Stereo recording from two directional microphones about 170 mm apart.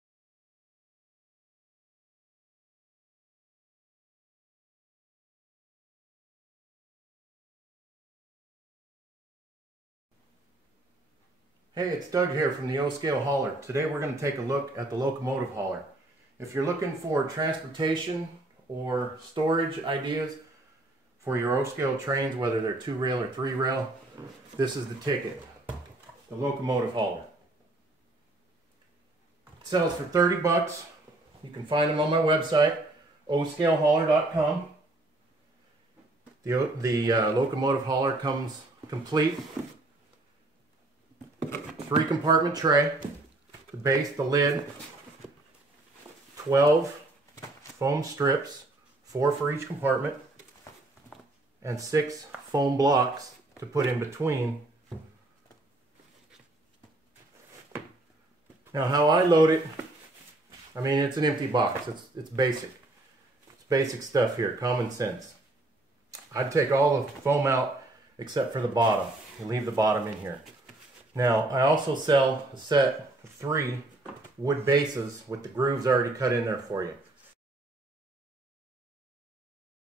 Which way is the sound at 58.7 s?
20° right (ahead or behind).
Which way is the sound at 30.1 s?
20° right (ahead or behind).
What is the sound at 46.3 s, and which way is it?
Speech, 20° right (ahead or behind).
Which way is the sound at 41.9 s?
25° right (ahead or behind).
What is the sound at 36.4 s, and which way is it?
Speech, 20° right (ahead or behind).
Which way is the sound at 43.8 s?
20° right (ahead or behind).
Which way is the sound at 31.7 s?
30° right (ahead or behind).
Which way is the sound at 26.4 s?
25° right (ahead or behind).